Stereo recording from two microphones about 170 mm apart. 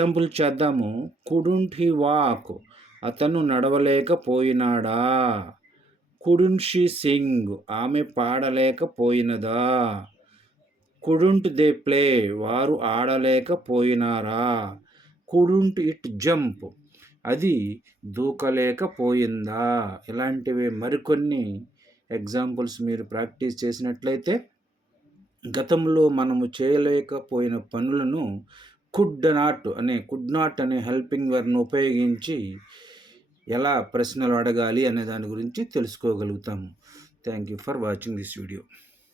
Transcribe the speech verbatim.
Example చేద్దాము. కుడుంట్ he walk, అతను నడవలేకపోయినాడా. కుడుంట్ she sing, ఆమె పాడలేకపోయినదా. కుడుంట్ దే ప్లే, వారు ఆడలేకపోయినారా. కుడుంట్ ఇట్ జంప్, అది దూకలేకపోయిందా. ఇలాంటివి మరికొన్ని ఎగ్జాంపుల్స్ మీరు ప్రాక్టీస్ చేసినట్లయితే గతంలో మనము చేయలేకపోయిన పనులను కుడ్ నాట్ అనే కుడ్ నాట్ అనే హెల్పింగ్ వర్బ్ను ఉపయోగించి ఎలా ప్రశ్నలు అడగాలి అనే దాని గురించి తెలుసుకోగలుగుతాము. Thank you for watching this video.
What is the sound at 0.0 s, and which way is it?
Speech, 35° right (ahead or behind).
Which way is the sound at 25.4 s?
25° right (ahead or behind).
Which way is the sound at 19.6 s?
20° right (ahead or behind).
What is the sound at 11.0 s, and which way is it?
Speech, 35° right (ahead or behind).